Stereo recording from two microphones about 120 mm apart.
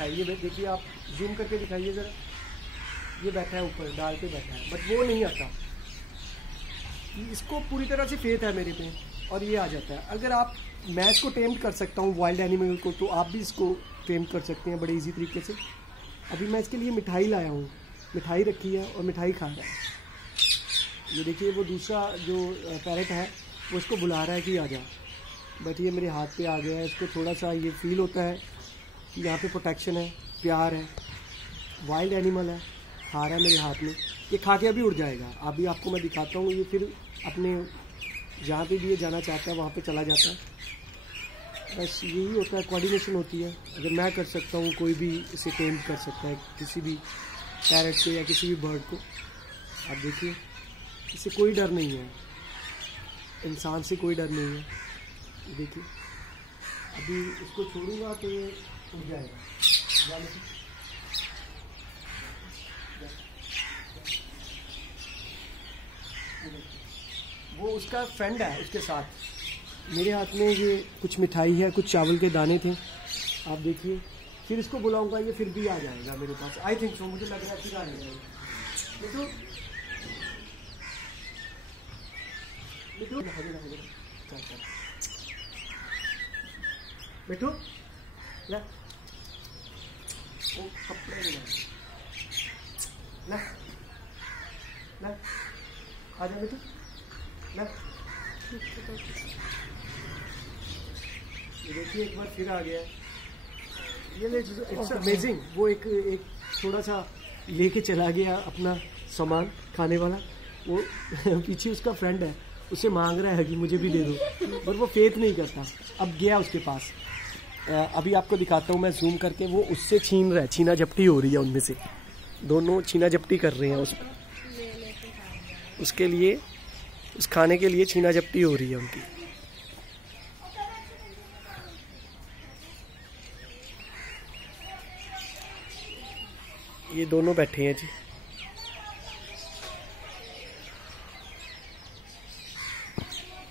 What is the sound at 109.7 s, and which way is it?
Speech, 30° left (ahead or behind).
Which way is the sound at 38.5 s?
30° left (ahead or behind).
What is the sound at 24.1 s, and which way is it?
Speech, 15° left (ahead or behind).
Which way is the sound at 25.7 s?
25° left (ahead or behind).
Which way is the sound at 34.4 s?
25° left (ahead or behind).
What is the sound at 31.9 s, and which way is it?
Speech, 30° left (ahead or behind).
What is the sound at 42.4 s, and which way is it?
Speech, 15° left (ahead or behind).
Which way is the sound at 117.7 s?
45° left (ahead or behind).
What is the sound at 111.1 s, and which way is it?
Speech, 40° left (ahead or behind).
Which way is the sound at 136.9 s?
15° left (ahead or behind).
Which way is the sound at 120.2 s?
10° right (ahead or behind).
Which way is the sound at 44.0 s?
30° left (ahead or behind).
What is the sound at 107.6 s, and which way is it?
Speech, 40° left (ahead or behind).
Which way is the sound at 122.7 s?
5° left (ahead or behind).